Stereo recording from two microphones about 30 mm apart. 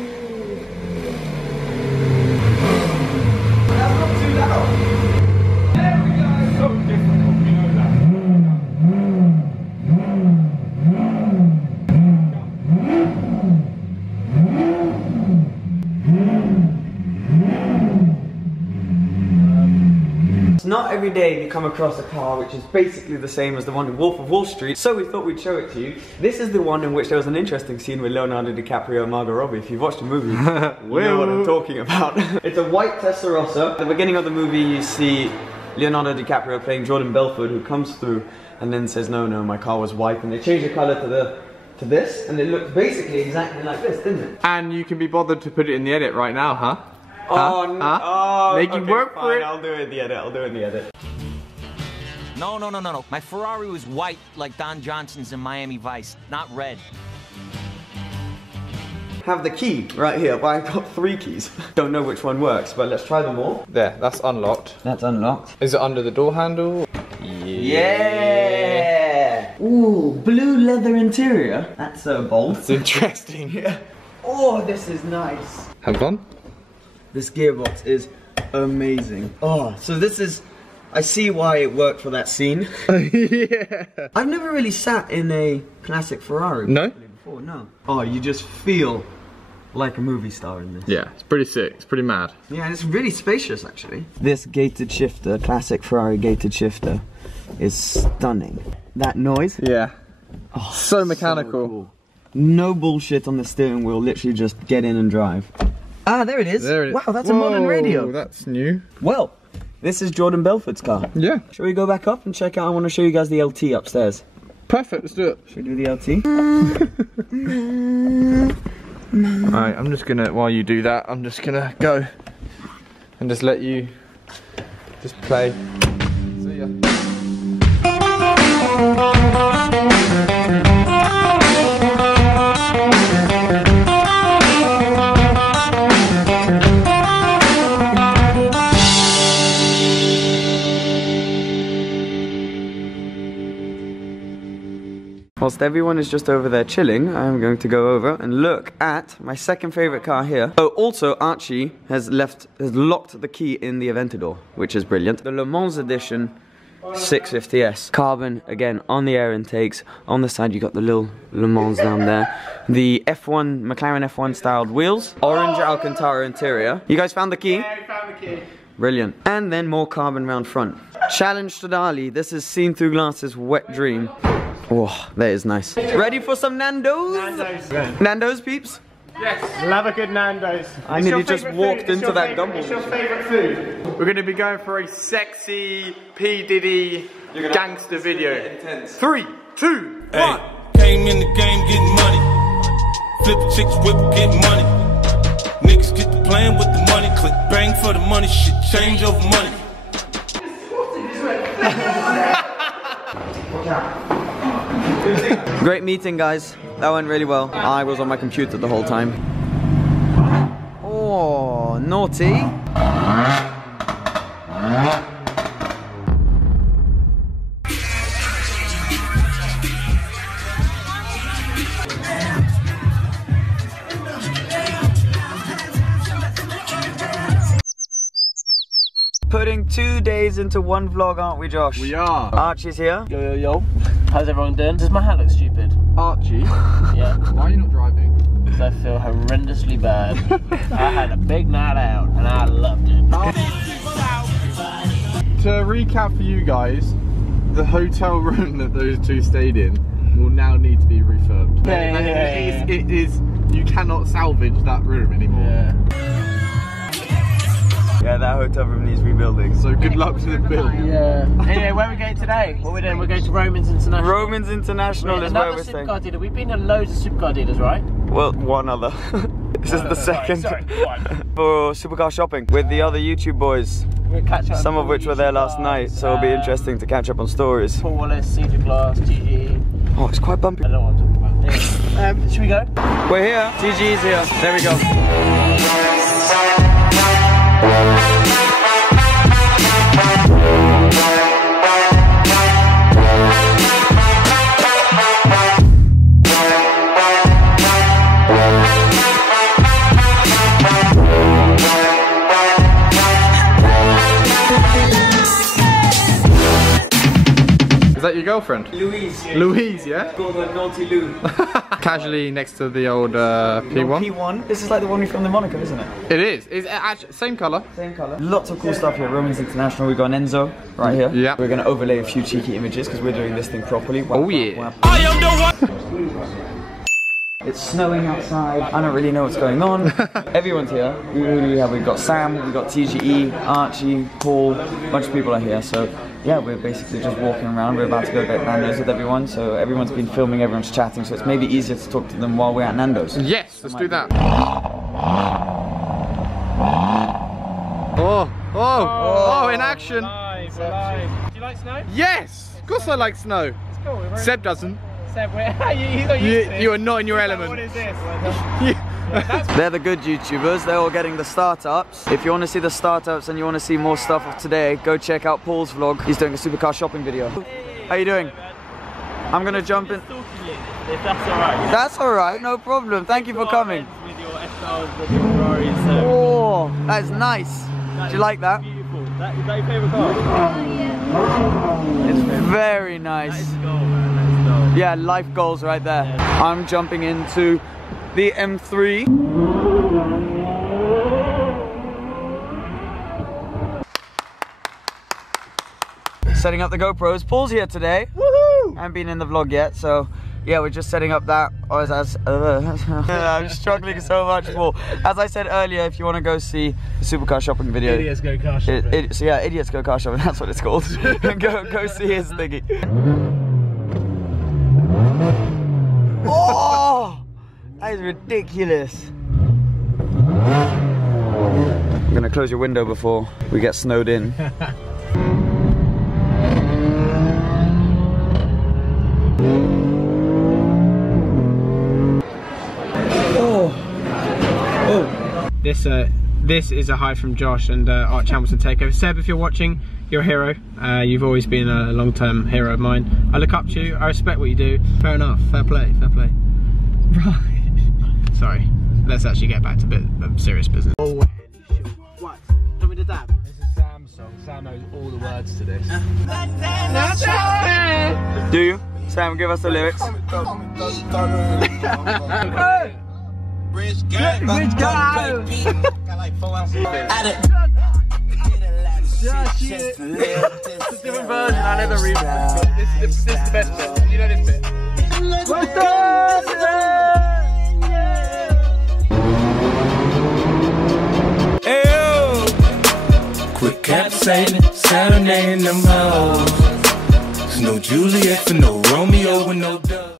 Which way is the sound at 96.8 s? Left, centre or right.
Centre.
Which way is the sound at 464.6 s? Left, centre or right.
Centre.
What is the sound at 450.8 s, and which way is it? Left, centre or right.
Music, centre.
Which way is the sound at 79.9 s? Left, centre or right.
Centre.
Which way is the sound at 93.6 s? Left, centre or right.
Left.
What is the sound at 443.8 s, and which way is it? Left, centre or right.
Vehicle, centre.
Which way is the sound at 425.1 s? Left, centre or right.
Centre.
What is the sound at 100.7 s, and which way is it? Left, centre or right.
Speech, centre.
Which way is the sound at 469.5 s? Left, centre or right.
Centre.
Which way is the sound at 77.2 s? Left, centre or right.
Left.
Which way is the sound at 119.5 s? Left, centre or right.
Right.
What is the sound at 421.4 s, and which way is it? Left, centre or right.
Vehicle, right.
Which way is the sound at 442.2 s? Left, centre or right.
Left.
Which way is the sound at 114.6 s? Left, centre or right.
Right.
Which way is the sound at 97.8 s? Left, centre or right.
Centre.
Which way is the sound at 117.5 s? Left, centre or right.
Centre.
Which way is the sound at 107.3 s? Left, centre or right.
Right.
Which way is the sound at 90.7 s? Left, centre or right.
Right.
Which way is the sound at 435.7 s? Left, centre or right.
Left.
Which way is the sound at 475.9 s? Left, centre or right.
Right.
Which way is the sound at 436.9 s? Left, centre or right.
Left.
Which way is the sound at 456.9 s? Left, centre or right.
Right.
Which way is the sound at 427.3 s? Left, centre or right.
Right.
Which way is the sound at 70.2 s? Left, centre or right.
Centre.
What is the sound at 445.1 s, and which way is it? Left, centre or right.
Speech, left.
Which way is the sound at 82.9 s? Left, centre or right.
Right.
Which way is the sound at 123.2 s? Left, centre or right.
Centre.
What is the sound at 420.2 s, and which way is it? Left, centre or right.
Vehicle, right.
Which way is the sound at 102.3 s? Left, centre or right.
Right.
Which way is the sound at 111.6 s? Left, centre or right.
Centre.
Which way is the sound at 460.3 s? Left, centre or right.
Centre.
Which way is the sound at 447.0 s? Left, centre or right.
Right.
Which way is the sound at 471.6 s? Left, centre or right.
Centre.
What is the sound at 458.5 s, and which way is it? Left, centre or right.
Speech, centre.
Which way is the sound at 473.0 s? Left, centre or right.
Right.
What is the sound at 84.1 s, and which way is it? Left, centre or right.
Speech, left.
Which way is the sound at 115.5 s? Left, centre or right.
Centre.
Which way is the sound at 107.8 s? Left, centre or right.
Centre.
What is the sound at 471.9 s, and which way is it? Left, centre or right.
Music, centre.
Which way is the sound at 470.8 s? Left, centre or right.
Centre.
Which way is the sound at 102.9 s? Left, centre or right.
Centre.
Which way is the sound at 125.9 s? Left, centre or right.
Centre.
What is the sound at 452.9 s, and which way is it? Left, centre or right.
Music, centre.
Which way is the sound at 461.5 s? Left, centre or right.
Centre.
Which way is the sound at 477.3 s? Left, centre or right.
Centre.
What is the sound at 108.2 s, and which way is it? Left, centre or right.
Speech, right.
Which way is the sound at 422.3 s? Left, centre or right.
Right.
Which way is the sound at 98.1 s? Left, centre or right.
Right.